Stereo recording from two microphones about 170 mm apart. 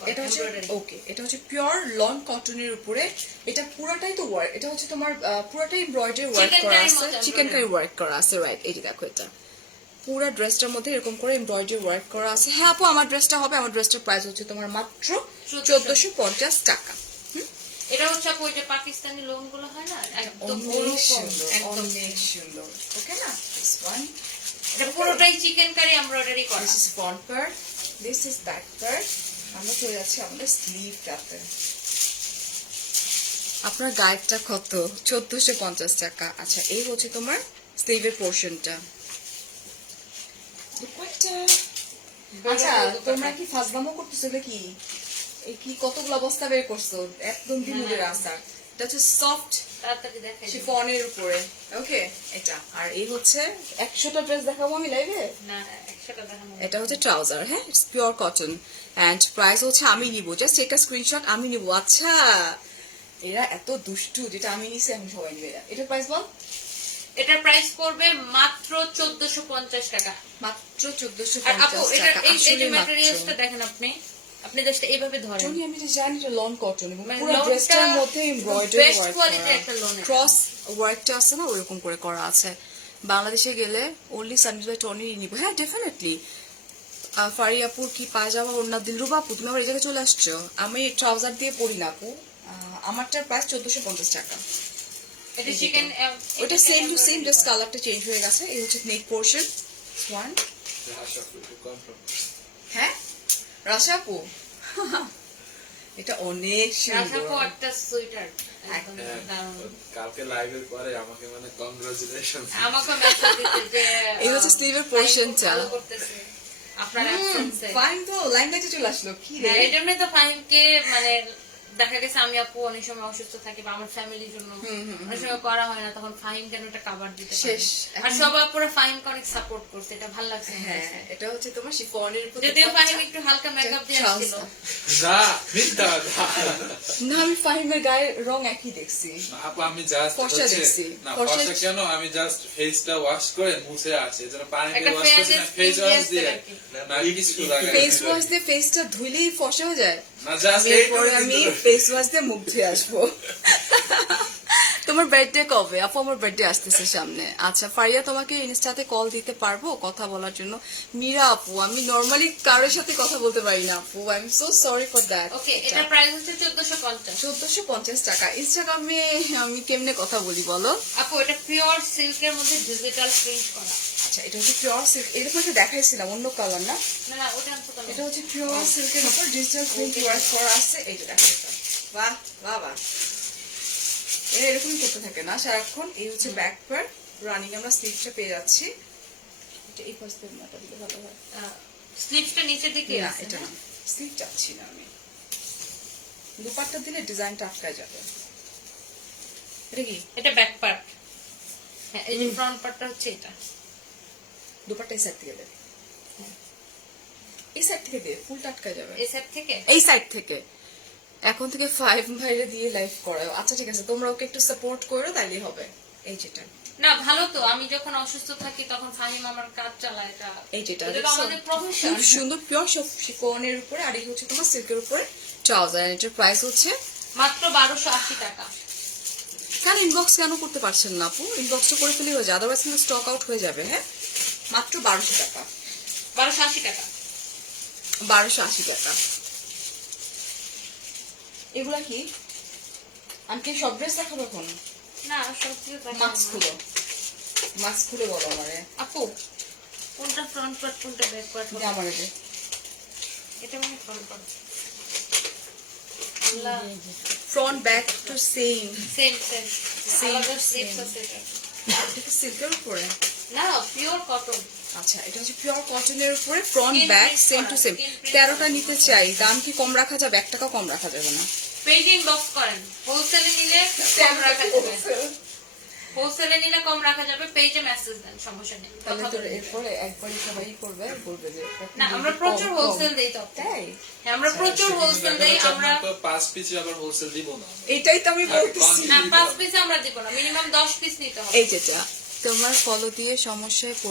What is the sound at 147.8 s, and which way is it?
Speech, 25° right (ahead or behind).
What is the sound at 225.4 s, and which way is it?
A woman's voice, 25° right (ahead or behind).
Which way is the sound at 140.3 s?
25° right (ahead or behind).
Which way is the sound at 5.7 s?
25° right (ahead or behind).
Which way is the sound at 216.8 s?
20° right (ahead or behind).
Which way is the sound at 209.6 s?
20° right (ahead or behind).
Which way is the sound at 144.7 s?
10° right (ahead or behind).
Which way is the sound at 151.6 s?
25° right (ahead or behind).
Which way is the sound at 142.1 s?
5° right (ahead or behind).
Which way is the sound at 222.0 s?
25° right (ahead or behind).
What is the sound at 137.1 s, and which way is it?
Speech, 25° right (ahead or behind).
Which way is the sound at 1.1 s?
15° right (ahead or behind).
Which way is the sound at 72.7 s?
15° right (ahead or behind).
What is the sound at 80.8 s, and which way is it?
A woman's voice, 25° right (ahead or behind).